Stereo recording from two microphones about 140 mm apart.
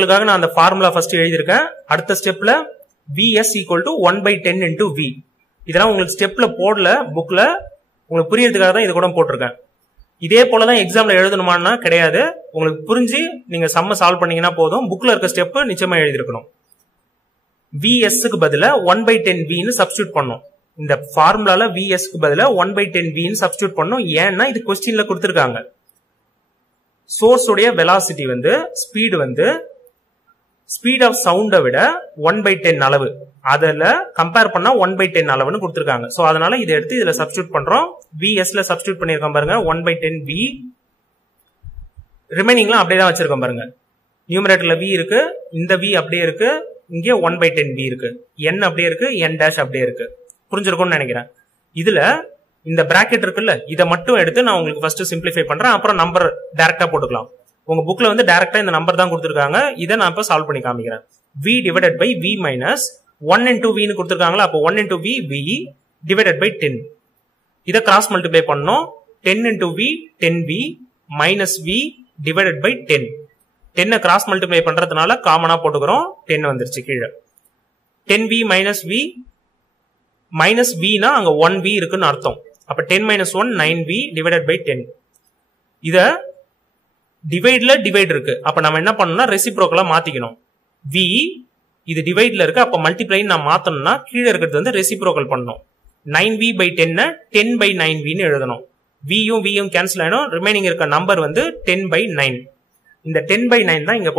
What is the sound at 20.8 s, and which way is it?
A man's voice, 15° left (ahead or behind).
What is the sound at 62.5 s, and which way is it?
A man's voice, 5° left (ahead or behind).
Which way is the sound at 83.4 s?
Centre (ahead or behind).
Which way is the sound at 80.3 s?
5° left (ahead or behind).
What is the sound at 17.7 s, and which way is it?
Speech, 15° left (ahead or behind).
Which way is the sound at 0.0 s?
15° left (ahead or behind).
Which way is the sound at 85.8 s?
Centre (ahead or behind).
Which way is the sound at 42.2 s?
15° left (ahead or behind).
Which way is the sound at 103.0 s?
15° left (ahead or behind).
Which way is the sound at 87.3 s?
5° left (ahead or behind).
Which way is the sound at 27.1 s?
20° left (ahead or behind).